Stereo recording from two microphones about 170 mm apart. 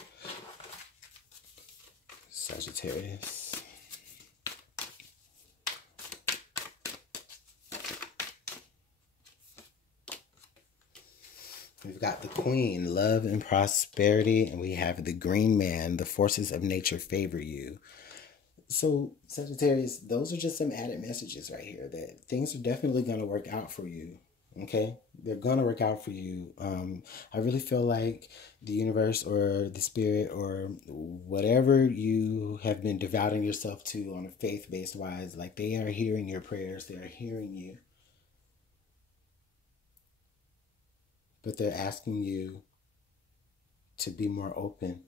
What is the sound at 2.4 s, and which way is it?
Speech, 60° left (ahead or behind).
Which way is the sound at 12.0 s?
65° left (ahead or behind).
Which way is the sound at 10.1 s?
5° left (ahead or behind).